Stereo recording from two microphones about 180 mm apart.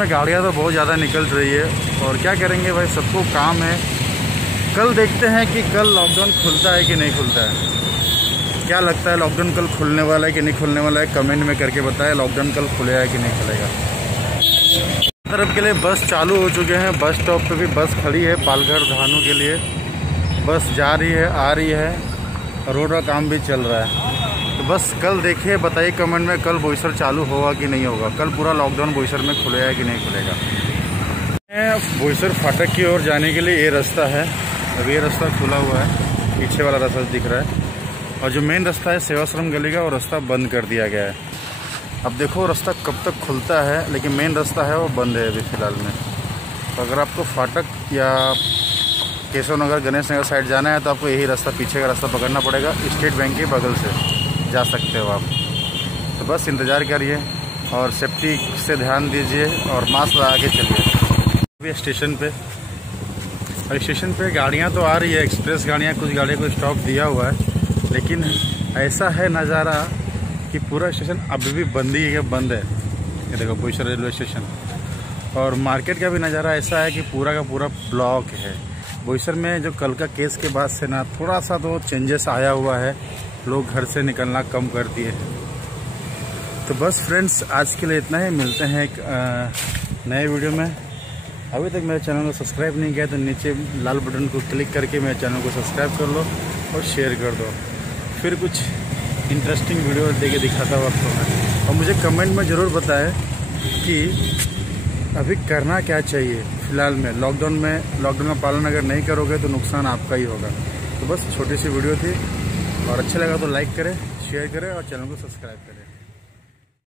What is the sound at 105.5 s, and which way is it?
Speech, 5° right (ahead or behind).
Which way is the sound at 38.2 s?
10° right (ahead or behind).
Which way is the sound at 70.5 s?
10° right (ahead or behind).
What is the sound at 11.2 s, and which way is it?
Speech, 10° right (ahead or behind).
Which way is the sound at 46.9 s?
5° right (ahead or behind).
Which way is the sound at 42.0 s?
Centre (ahead or behind).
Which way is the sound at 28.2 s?
10° left (ahead or behind).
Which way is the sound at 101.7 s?
Centre (ahead or behind).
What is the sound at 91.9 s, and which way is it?
Speech, 5° right (ahead or behind).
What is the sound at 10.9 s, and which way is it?
Speech, 10° left (ahead or behind).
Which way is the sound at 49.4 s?
5° right (ahead or behind).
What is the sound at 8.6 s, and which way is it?
Speech, 10° right (ahead or behind).